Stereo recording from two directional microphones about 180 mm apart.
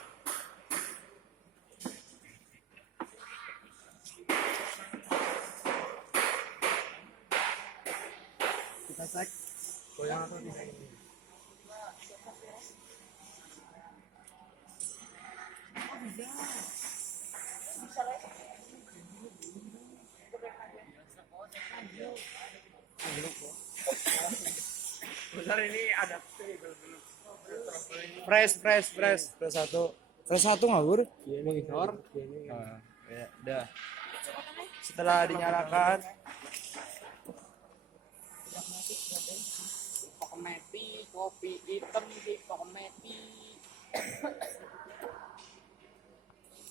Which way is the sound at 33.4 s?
10° left (ahead or behind).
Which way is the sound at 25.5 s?
20° left (ahead or behind).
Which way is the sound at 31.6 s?
20° left (ahead or behind).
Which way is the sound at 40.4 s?
15° left (ahead or behind).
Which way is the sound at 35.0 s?
10° left (ahead or behind).